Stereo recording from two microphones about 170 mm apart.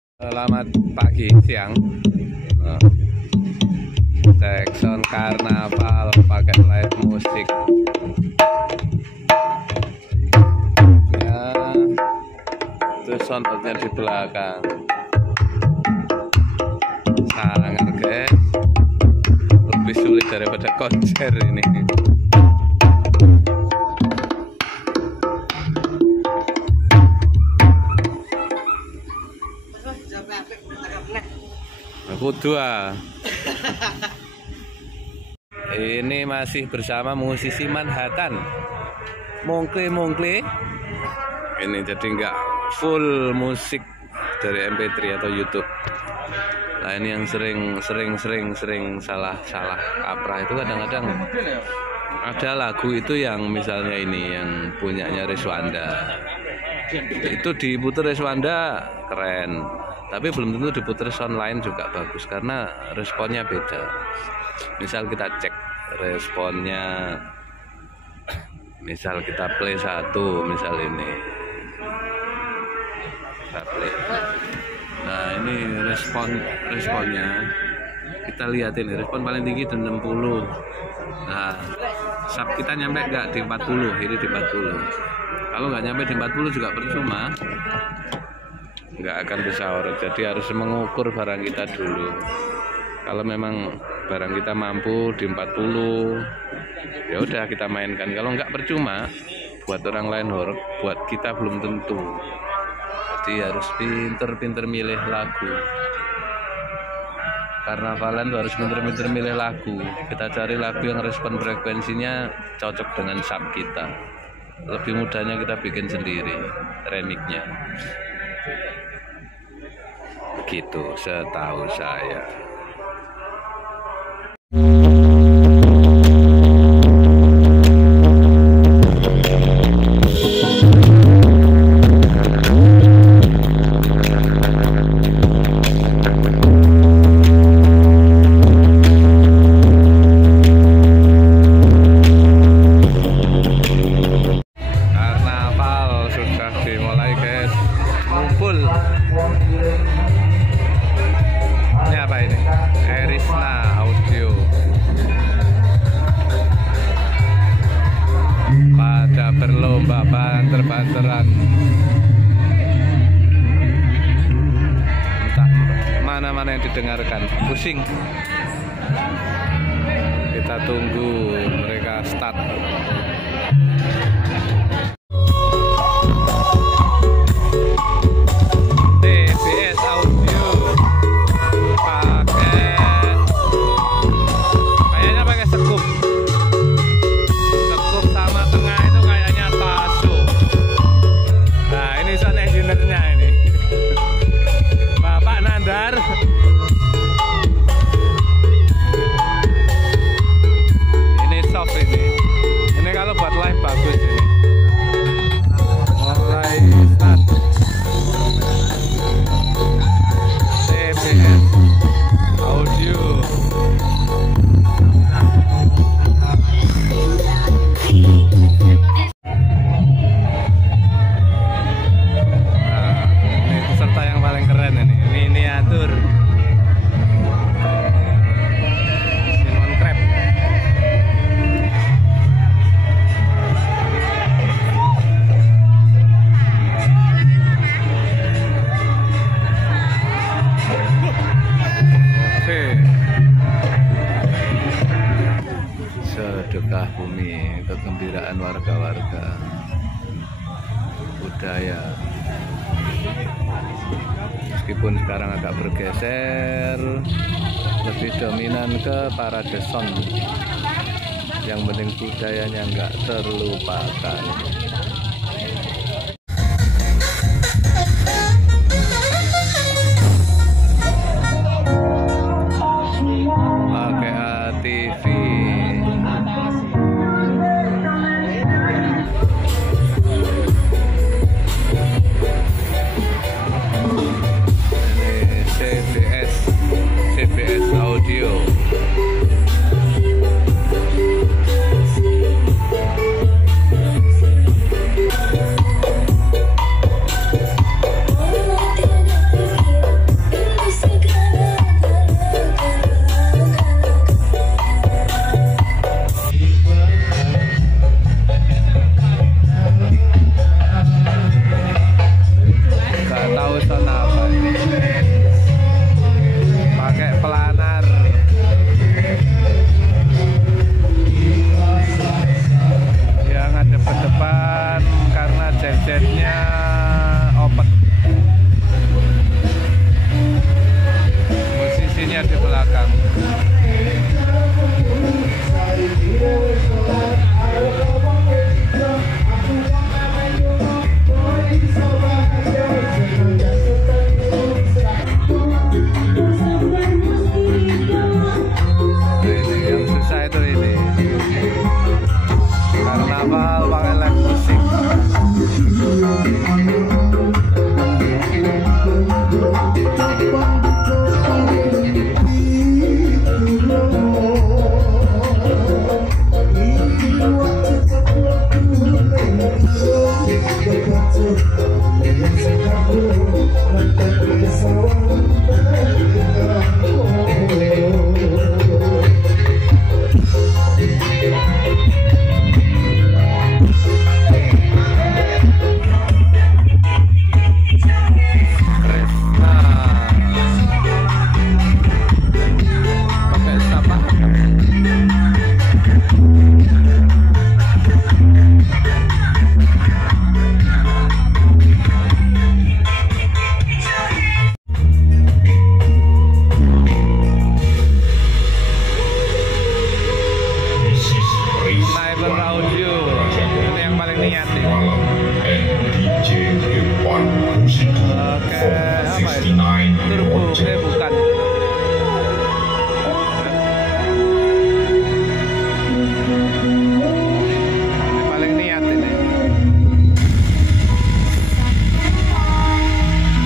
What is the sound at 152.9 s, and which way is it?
Music, 15° right (ahead or behind).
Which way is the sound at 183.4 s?
20° left (ahead or behind).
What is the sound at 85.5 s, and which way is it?
Speech, centre (ahead or behind).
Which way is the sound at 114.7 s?
Centre (ahead or behind).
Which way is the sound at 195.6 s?
10° right (ahead or behind).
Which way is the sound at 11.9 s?
15° left (ahead or behind).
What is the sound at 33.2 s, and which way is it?
Chuckle, 50° left (ahead or behind).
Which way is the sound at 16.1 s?
35° left (ahead or behind).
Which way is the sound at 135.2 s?
Centre (ahead or behind).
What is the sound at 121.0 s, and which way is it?
Speech, 10° right (ahead or behind).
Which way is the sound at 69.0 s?
10° left (ahead or behind).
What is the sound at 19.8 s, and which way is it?
Music, centre (ahead or behind).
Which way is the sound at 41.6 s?
5° left (ahead or behind).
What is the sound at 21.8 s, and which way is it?
Music, 60° left (ahead or behind).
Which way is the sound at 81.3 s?
Centre (ahead or behind).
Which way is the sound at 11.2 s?
25° right (ahead or behind).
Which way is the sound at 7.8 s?
35° left (ahead or behind).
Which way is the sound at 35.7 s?
10° right (ahead or behind).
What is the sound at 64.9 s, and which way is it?
Speech, centre (ahead or behind).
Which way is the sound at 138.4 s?
10° left (ahead or behind).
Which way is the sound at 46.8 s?
Centre (ahead or behind).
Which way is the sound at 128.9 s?
5° left (ahead or behind).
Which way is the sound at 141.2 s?
10° right (ahead or behind).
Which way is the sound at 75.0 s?
5° left (ahead or behind).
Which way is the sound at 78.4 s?
Centre (ahead or behind).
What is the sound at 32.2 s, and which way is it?
Speech, 10° right (ahead or behind).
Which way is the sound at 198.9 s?
Centre (ahead or behind).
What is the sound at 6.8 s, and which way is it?
Speech, 40° left (ahead or behind).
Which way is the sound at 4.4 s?
10° right (ahead or behind).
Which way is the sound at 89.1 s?
Centre (ahead or behind).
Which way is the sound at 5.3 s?
55° left (ahead or behind).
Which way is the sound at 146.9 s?
10° right (ahead or behind).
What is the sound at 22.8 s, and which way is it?
Tabla, 70° left (ahead or behind).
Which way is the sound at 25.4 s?
15° left (ahead or behind).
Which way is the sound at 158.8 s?
20° right (ahead or behind).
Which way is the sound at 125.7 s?
Centre (ahead or behind).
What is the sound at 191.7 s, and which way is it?
Music, 5° right (ahead or behind).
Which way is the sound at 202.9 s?
15° right (ahead or behind).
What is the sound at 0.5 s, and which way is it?
Music, 45° left (ahead or behind).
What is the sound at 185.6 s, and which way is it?
Music, 20° left (ahead or behind).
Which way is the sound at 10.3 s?
10° left (ahead or behind).